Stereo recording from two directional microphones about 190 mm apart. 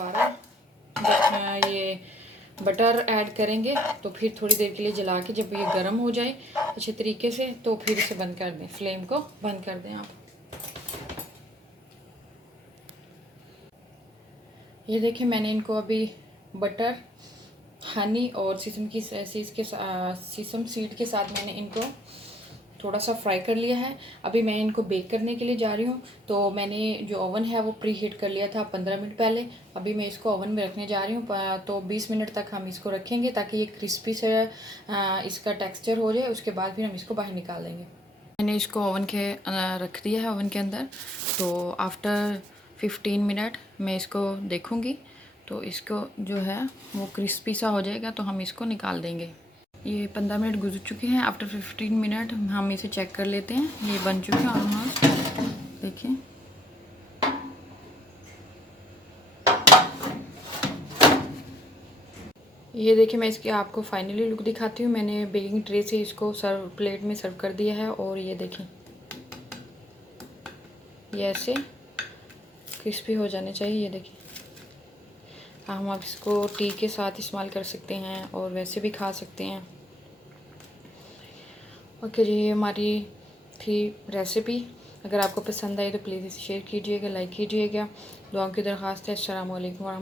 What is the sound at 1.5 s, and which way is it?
A woman's voice, 40° right (ahead or behind).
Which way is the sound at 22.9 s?
30° right (ahead or behind).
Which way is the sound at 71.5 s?
5° left (ahead or behind).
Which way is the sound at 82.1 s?
5° left (ahead or behind).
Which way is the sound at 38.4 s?
Centre (ahead or behind).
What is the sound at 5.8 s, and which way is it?
A woman's voice, 35° right (ahead or behind).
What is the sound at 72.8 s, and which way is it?
A woman's voice, 10° left (ahead or behind).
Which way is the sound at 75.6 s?
5° left (ahead or behind).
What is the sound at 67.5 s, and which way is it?
A woman's voice, 5° left (ahead or behind).